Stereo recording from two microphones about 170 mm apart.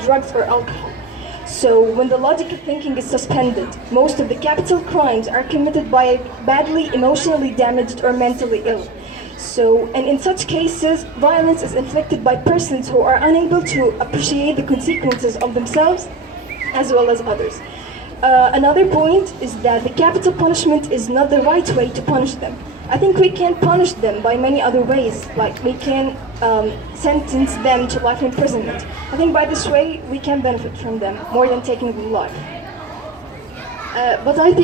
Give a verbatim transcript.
drugs or alcohol. So when the logical thinking is suspended, most of the capital crimes are committed by a badly emotionally damaged or mentally ill. So, and in such cases, violence is inflicted by persons who are unable to appreciate the consequences of themselves as well as others. Uh, another point is that the capital punishment is not the right way to punish them. I think we can punish them by many other ways, like we can um, sentence them to life imprisonment. I think by this way we can benefit from them more than taking them life. Uh, but I think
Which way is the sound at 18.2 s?
40° right (ahead or behind).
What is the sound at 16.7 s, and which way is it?
A woman's voice, 45° right (ahead or behind).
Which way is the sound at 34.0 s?
40° right (ahead or behind).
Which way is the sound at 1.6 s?
45° right (ahead or behind).